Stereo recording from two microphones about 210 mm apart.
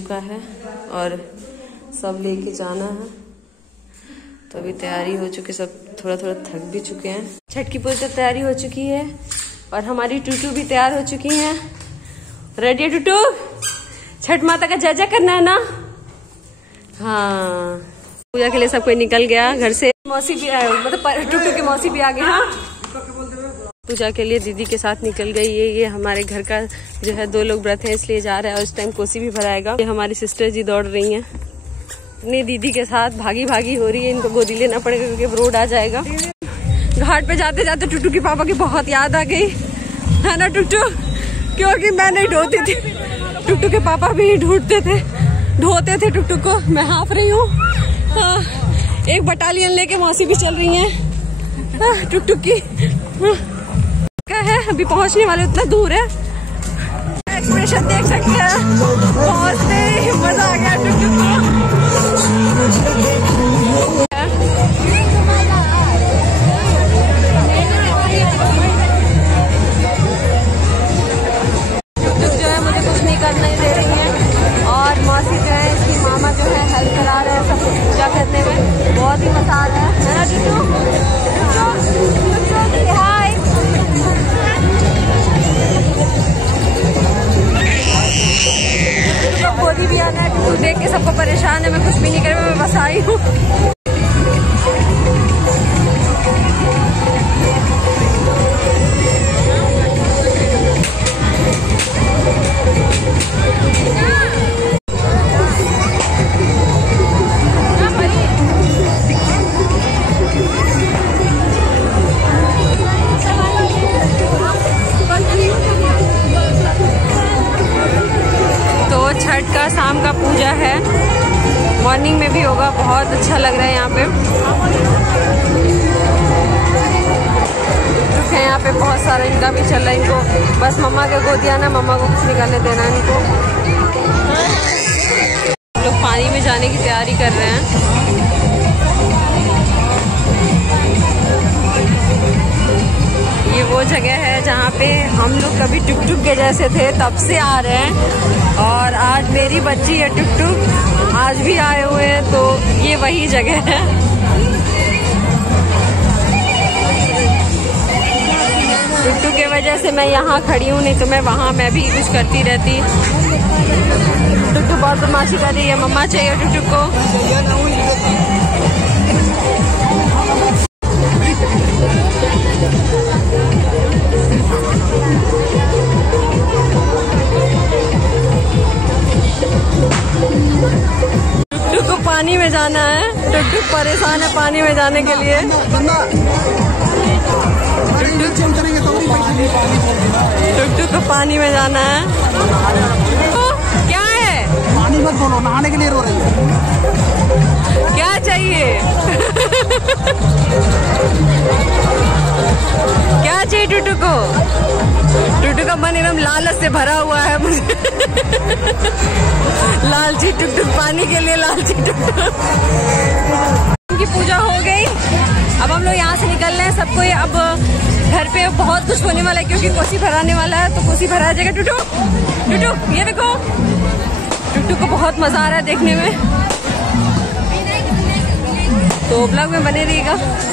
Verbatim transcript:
का है और सब लेके जाना है, तो अभी तैयारी हो चुकी, सब थोड़ा थोड़ा थक भी चुके हैं। छठ की पूरी तैयारी हो चुकी है और हमारी टूटू भी तैयार हो चुकी हैं। रेडी है टूटू? छठ माता का जय जय करना है ना? हाँ, पूजा के लिए सब कोई निकल गया घर से। मौसी भी आए, मतलब टूटू की मौसी भी आ गई। हाँ, पूजा के लिए दीदी के साथ निकल गई है। ये हमारे घर का जो है दो लोग व्रत है इसलिए जा रहा है और इस टाइम कोसी भी भराएगा। ये हमारी सिस्टर जी दौड़ रही हैं अपनी दीदी के साथ, भागी भागी हो रही है। इनको गोदी लेना पड़ेगा क्योंकि रोड आ जाएगा। घाट पे जाते जाते टुटू की पापा की बहुत याद आ गई है ना टुटू, क्योंकि मैं नहीं ढोती थी, टुटू के पापा भी ढूंढते थे, ढोते थे टुटू को। मैं हाँफ रही हूँ। हाँ, एक बटालियन लेके मौसी भी चल रही है टुटू की। क्या है, अभी पहुंचने वाले, उतना दूर है। एक्सप्रेशन देख सकते हैं, पहुंचते ही मजा आ गया टुटू को। टुटू जो है मुझे कुछ नहीं करना ही दे रही है और मौसी जो है इसकी मामा जो है हेल्प करा रहे हैं सब कुछ पूजा करने में। बहुत ही मजा आ रहा है ना टुटू? हाय, गोदी भी आना है। टुटू देख के सबको परेशान है, मैं कुछ भी नहीं कर रही, मैं बस आई हूँ। छठ का शाम का पूजा है, मॉर्निंग में भी होगा। बहुत अच्छा लग रहा है यहाँ पे। है यहाँ पे बहुत सारा, इनका भी चल रहा है। इनको बस मम्मा के गोदी आना, मम्मा को कुछ निकालने देना इनको। लोग पानी में जाने की तैयारी कर रहे हैं। ये वो जगह है जहाँ पे हम लोग कभी टुक टुक के जैसे थे, तब से आ रहे हैं और आज मेरी बच्ची है टुक टुक, आज भी आए हुए हैं। तो ये वही जगह है। टुक टुक के वजह से मैं यहाँ खड़ी हूँ, नहीं तो मैं वहाँ मैं भी कुछ करती रहती। टुक टुक बहुत बदमाशी कर रही है, मम्मा चाहिए टुक टुक को। टुक टुक पानी में जाना है, टुक टुक परेशान है पानी में जाने के लिए। टुक टुक को पानी में जाना है। तो क्या है, पानी मत बोलो, नहाने के लिए रो रही है। क्या चाहिए क्या चाहिए टुटू को? टुटू का मन एकदम लालच से भरा हुआ है मुझे। लालची टुटू, पानी के लिए लालची टुटू। उनकी पूजा हो गई, अब हम लोग यहाँ से निकल रहे हैं। सबको ये अब घर पे बहुत कुछ होने वाला है क्योंकि कोसी भराने वाला है, तो कोसी भरा जाएगा। टुटू टुटू ये देखो, टुटू को बहुत मजा आ रहा है देखने में। तो ब्लॉग में बने रहिएगा।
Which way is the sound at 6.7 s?
10° right (ahead or behind).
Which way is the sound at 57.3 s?
Centre (ahead or behind).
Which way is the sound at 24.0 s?
5° right (ahead or behind).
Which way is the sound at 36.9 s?
Centre (ahead or behind).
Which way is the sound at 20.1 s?
10° left (ahead or behind).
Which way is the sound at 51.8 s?
15° right (ahead or behind).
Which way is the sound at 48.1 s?
40° right (ahead or behind).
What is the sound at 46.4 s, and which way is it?
Speech, 20° right (ahead or behind).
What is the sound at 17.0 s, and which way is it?
A woman's voice, centre (ahead or behind).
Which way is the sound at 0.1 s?
5° right (ahead or behind).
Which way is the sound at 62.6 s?
25° left (ahead or behind).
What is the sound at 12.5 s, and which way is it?
A woman's voice, centre (ahead or behind).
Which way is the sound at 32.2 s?
10° right (ahead or behind).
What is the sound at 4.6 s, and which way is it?
A woman's voice, centre (ahead or behind).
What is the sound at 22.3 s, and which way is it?
A woman's voice, 10° right (ahead or behind).